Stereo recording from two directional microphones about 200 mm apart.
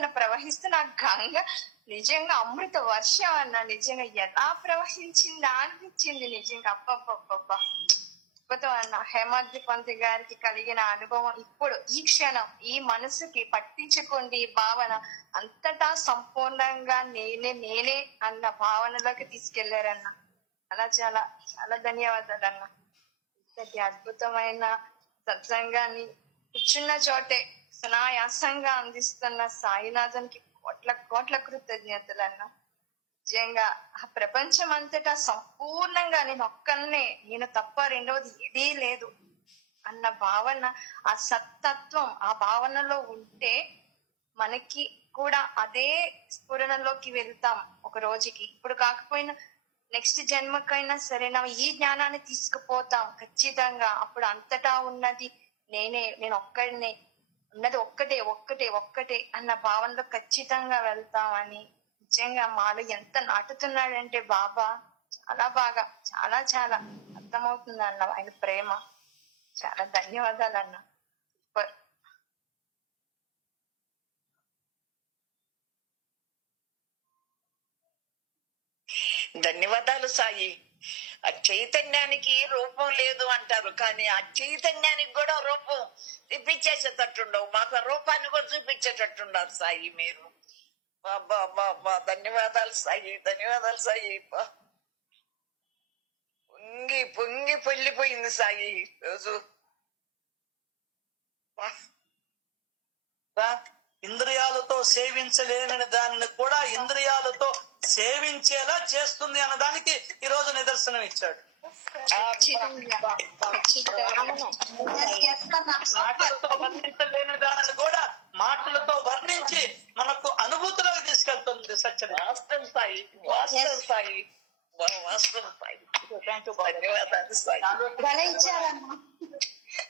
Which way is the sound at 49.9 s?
Centre (ahead or behind).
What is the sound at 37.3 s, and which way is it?
A woman's voice, centre (ahead or behind).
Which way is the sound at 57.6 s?
Centre (ahead or behind).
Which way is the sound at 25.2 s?
Centre (ahead or behind).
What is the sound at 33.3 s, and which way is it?
A woman's voice, centre (ahead or behind).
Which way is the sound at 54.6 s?
Centre (ahead or behind).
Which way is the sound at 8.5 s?
Centre (ahead or behind).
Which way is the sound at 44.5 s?
Centre (ahead or behind).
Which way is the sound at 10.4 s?
40° left (ahead or behind).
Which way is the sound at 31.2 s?
Centre (ahead or behind).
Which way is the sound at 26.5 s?
Centre (ahead or behind).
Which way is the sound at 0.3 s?
Centre (ahead or behind).